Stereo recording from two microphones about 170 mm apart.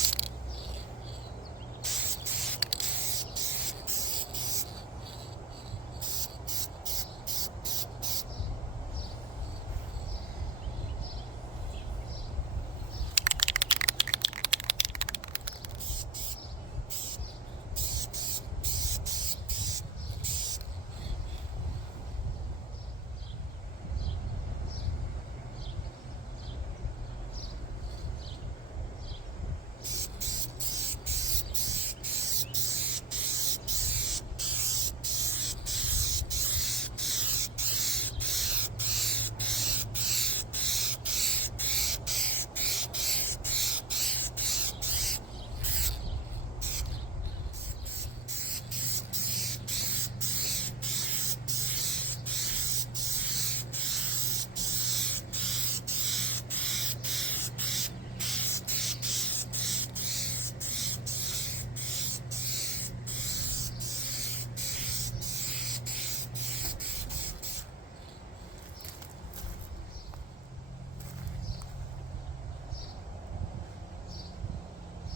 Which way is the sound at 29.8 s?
20° right (ahead or behind).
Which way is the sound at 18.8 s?
20° right (ahead or behind).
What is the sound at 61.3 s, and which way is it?
Rub, 5° left (ahead or behind).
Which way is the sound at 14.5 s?
35° right (ahead or behind).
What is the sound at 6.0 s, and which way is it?
Spray, 25° right (ahead or behind).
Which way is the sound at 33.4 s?
20° right (ahead or behind).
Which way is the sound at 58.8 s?
Centre (ahead or behind).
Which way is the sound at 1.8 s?
Centre (ahead or behind).